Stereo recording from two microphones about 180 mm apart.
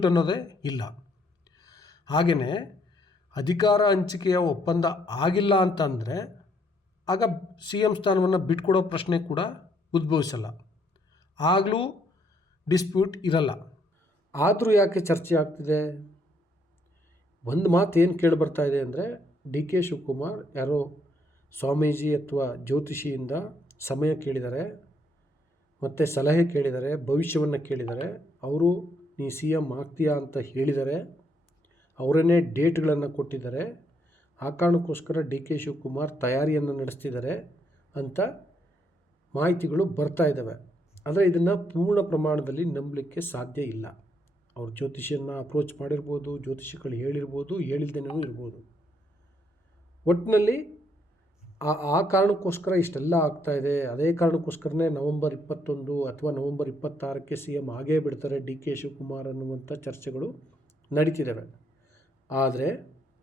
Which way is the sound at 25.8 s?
15° left (ahead or behind).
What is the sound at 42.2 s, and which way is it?
A man's voice, 10° left (ahead or behind).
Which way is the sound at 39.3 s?
10° left (ahead or behind).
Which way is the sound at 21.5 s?
10° left (ahead or behind).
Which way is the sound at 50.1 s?
15° left (ahead or behind).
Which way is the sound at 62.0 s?
20° left (ahead or behind).